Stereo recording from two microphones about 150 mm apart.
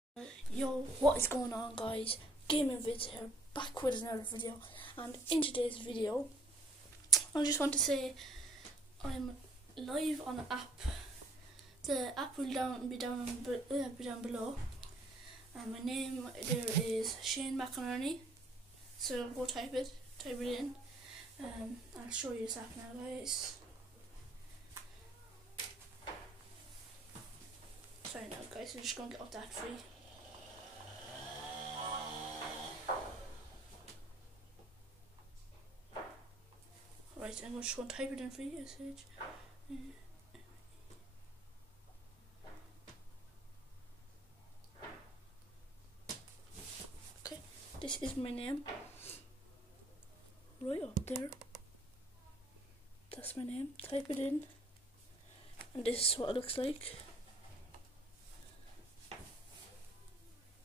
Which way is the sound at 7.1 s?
25° left (ahead or behind).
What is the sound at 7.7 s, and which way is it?
A woman's voice, centre (ahead or behind).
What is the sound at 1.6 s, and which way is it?
A woman's voice, 35° left (ahead or behind).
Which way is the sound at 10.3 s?
Centre (ahead or behind).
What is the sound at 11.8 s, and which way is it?
A woman's voice, centre (ahead or behind).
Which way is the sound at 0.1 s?
5° left (ahead or behind).